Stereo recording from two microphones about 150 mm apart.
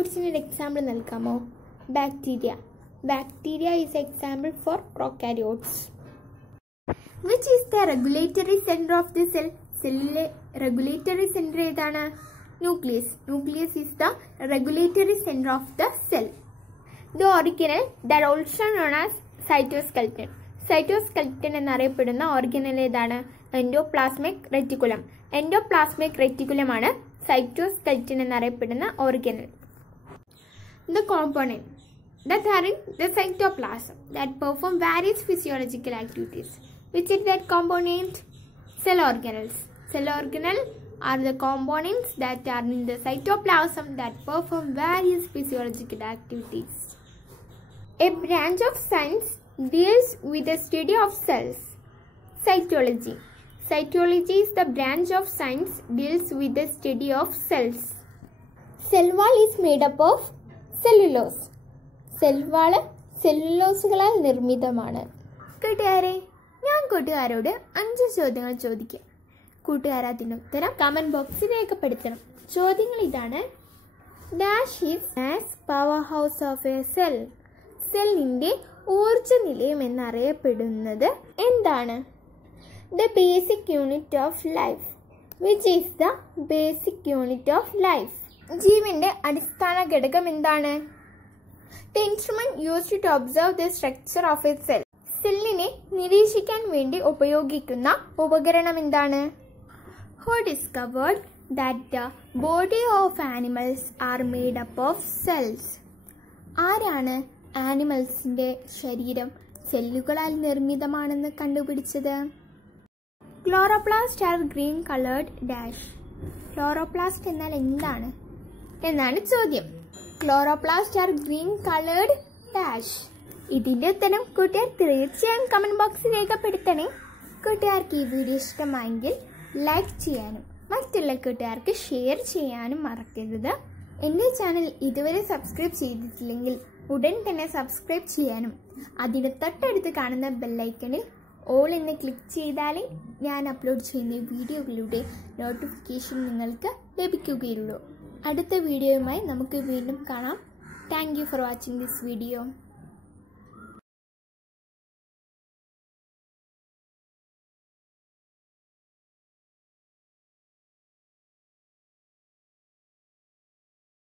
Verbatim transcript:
an example നൽകാമോ? Bacteria. Bacteria is example for prokaryotes. Which is the regulatory center of the cell? Cell regulatory center ഏതാണ്? Nucleus. Nucleus is the regulatory center of the cell. The organelle that also known as cytoskeleton. Cytoskeleton എന്നറിയപ്പെടുന്ന organelle ഏതാണ്? Endoplasmic reticulum. Endoplasmic reticulum ആണ് cytoskeleton എന്നറിയപ്പെടുന്ന organelle. The component that are in the cytoplasm that perform various physiological activities. Which is that component? Cell organelles. Cell organelle are the components that are in the cytoplasm that perform various physiological activities. A branch of science deals with the study of cells. Cytology. Cytology is the branch of science deals with the study of cells. Cell wall is made up of cellulose. Cell wall cellulose-കളാൽ നിർമ്മിതമാണ്. കൂട്ടുകാരെ, ഞാൻ കൂട്ടുകാരോട് അഞ്ച് ചോദ്യങ്ങൾ ചോദിക്കാം. കൂട്ടുകാർ അതിന് ഉത്തരം comment ബോക്സിൽ രേഖപ്പെടുത്തണം. ചോദ്യങ്ങൾ ഇതാണ്. Dash is mass powerhouse of a cell. സെല്ലിന്റെ ഊർജ്ജ നിലയം എന്നറിയപ്പെടുന്നത് എന്താണ്? The basic unit of life. Which is the basic unit of life? ജീവന്റെ അടിസ്ഥാന ഘടകം എന്താണ്? The instrument used to observe the structure of a cell. സെല്ലിനെ നിരീക്ഷിക്കാൻ വേണ്ടി ഉപയോഗിക്കുന്ന ഉപകരണം എന്താണ്? Who discovered that the body of animals are made up of cells? ആരാണ് ആനിമൽസിന്റെ ശരീരം സെല്ലുകളാൽ നിർമ്മിതമാണെന്ന് കണ്ടുപിടിച്ചത്? Chloroplast are green colored dash. Chloroplast എന്നാൽ എന്താണ് എന്നാണ് ചോദ്യം. Chloroplast are green colored dash. ഇതിന്റെ ഉത്തരം കൂട്ടുകാർ തീർച്ചയായും കമന്റ് ബോക്സിൽ രേഖപ്പെടുത്തണേ. കൂട്ടുകാർക്ക് ഈ വീഡിയോ ഇഷ്ടമായെങ്കിൽ ലൈക്ക് ചെയ്യാനും മറ്റുള്ള കൂട്ടുകാർക്ക് ഷെയർ ചെയ്യാനും മറക്കരുത്. എൻ്റെ ചാനൽ ഇതുവരെ സബ്സ്ക്രൈബ് ചെയ്തിട്ടില്ലെങ്കിൽ ഉടൻ തന്നെ സബ്സ്ക്രൈബ് ചെയ്യാനും അതിന് തൊട്ടടുത്ത് കാണുന്ന ബെല്ലൈക്കണിൽ ഓൾ എന്ന് ക്ലിക്ക് ചെയ്താലേ ഞാൻ അപ്ലോഡ് ചെയ്യുന്ന വീഡിയോകളുടെ നോട്ടിഫിക്കേഷൻ നിങ്ങൾക്ക് ലഭിക്കുകയുള്ളൂ. അടുത്ത വീഡിയോയുമായി നമുക്ക് വീണ്ടും കാണാം. Thank you for watching this video.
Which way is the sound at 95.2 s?
10° left (ahead or behind).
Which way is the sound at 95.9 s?
5° left (ahead or behind).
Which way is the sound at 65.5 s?
15° left (ahead or behind).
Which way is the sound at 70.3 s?
20° left (ahead or behind).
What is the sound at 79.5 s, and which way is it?
A child's voice, 10° left (ahead or behind).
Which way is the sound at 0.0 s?
Centre (ahead or behind).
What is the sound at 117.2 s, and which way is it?
A woman's voice, 20° left (ahead or behind).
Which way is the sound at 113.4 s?
15° left (ahead or behind).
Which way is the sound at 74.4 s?
10° left (ahead or behind).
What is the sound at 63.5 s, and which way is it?
A child's voice, 45° right (ahead or behind).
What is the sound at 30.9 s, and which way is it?
A woman's voice, centre (ahead or behind).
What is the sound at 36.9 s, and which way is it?
A woman's voice, 15° left (ahead or behind).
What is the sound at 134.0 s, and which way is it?
A woman's voice, 20° left (ahead or behind).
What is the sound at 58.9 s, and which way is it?
A child's voice, 45° right (ahead or behind).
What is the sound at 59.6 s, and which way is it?
A child's voice, 35° right (ahead or behind).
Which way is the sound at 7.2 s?
15° left (ahead or behind).